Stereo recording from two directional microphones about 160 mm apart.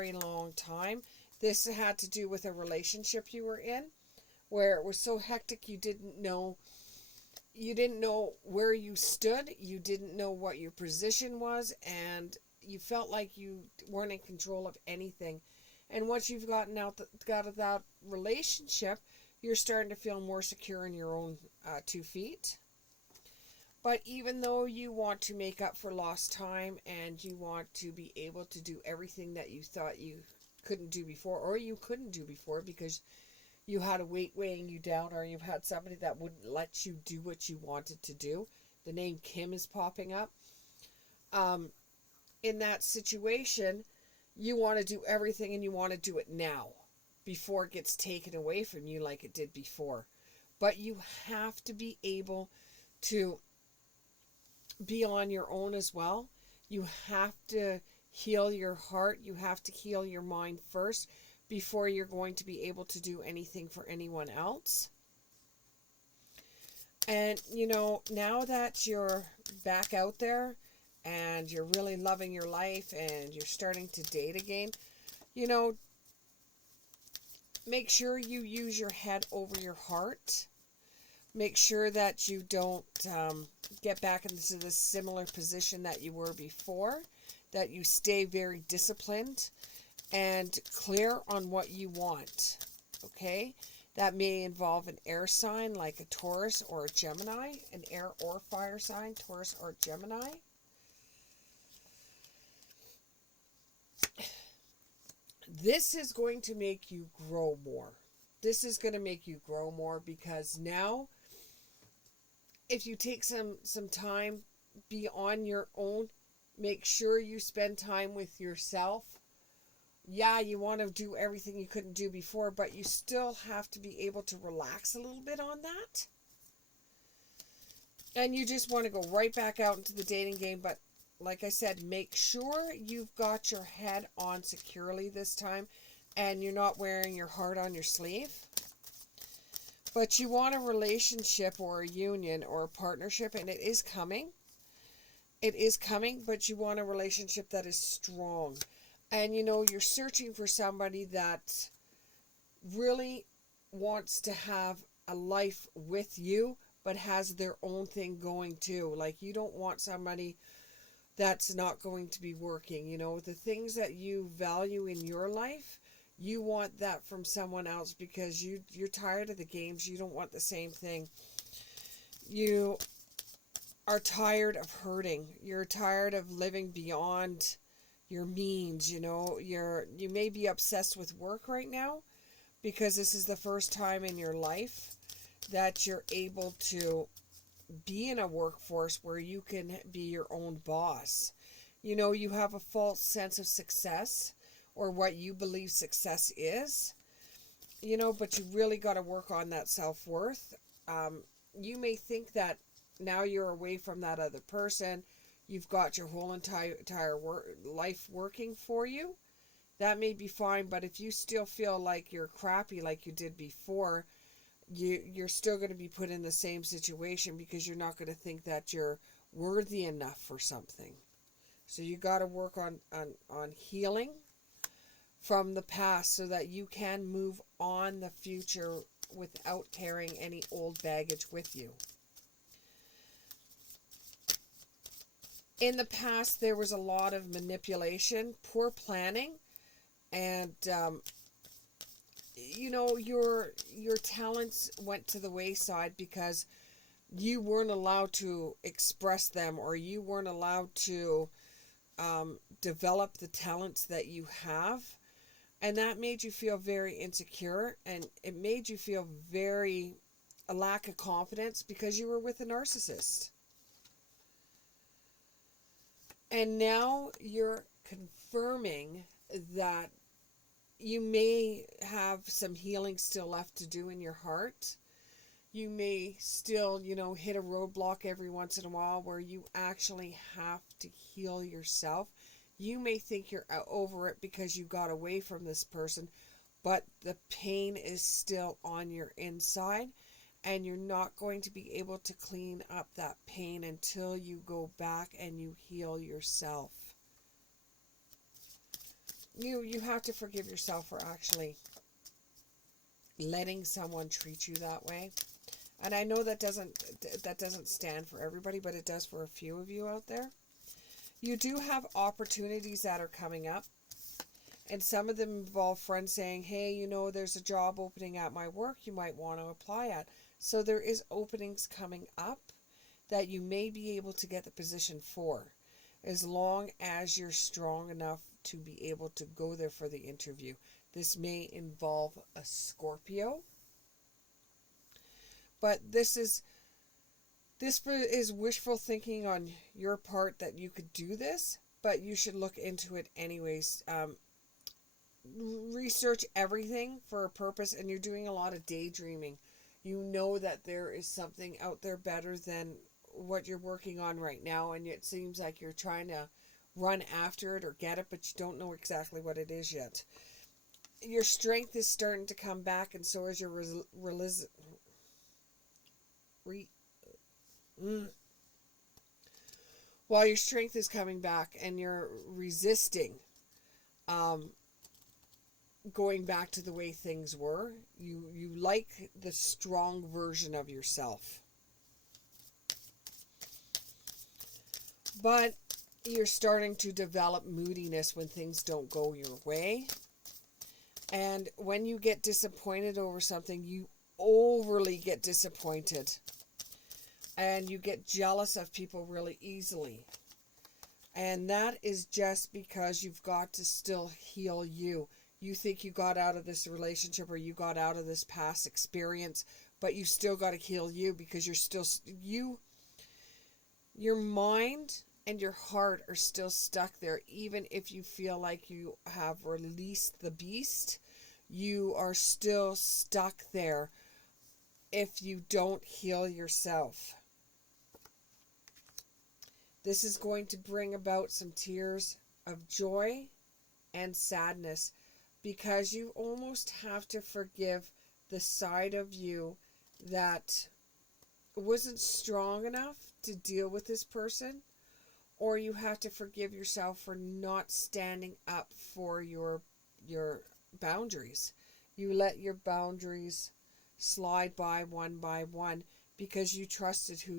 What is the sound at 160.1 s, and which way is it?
Speech, 45° left (ahead or behind).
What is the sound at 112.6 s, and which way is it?
Speech, 45° left (ahead or behind).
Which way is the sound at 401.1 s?
45° left (ahead or behind).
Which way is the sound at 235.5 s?
40° left (ahead or behind).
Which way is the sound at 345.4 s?
45° left (ahead or behind).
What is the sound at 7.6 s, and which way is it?
Speech, 45° left (ahead or behind).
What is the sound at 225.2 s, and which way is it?
Speech, 45° left (ahead or behind).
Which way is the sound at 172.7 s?
25° left (ahead or behind).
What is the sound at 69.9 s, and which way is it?
Speech, 40° left (ahead or behind).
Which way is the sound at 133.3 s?
45° left (ahead or behind).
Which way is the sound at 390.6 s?
25° left (ahead or behind).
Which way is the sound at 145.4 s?
45° left (ahead or behind).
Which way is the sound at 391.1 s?
45° left (ahead or behind).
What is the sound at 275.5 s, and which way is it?
Speech, 50° left (ahead or behind).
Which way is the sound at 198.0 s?
35° left (ahead or behind).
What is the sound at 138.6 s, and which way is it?
Scissors, 25° left (ahead or behind).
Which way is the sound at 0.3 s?
40° left (ahead or behind).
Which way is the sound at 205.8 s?
45° left (ahead or behind).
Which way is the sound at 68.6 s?
45° left (ahead or behind).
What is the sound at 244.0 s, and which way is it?
Speech, 45° left (ahead or behind).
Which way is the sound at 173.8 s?
45° left (ahead or behind).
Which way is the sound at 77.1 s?
25° left (ahead or behind).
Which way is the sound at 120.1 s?
45° left (ahead or behind).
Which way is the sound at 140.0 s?
40° left (ahead or behind).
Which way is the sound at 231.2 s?
45° left (ahead or behind).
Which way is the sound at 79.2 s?
30° left (ahead or behind).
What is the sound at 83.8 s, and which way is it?
Speech, 40° left (ahead or behind).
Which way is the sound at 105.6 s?
45° left (ahead or behind).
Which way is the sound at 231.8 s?
25° left (ahead or behind).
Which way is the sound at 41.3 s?
45° left (ahead or behind).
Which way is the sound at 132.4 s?
25° left (ahead or behind).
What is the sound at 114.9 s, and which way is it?
Speech, 45° left (ahead or behind).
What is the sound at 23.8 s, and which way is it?
Speech, 40° left (ahead or behind).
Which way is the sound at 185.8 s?
45° left (ahead or behind).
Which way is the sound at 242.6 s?
45° left (ahead or behind).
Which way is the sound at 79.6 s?
40° left (ahead or behind).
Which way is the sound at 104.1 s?
45° left (ahead or behind).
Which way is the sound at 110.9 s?
45° left (ahead or behind).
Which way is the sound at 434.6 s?
40° left (ahead or behind).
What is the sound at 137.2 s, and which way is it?
Speech, 45° left (ahead or behind).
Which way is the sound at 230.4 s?
30° left (ahead or behind).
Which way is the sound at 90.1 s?
40° left (ahead or behind).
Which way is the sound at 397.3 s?
45° left (ahead or behind).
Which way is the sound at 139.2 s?
25° left (ahead or behind).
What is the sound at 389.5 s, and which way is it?
Speech, 45° left (ahead or behind).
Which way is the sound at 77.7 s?
40° left (ahead or behind).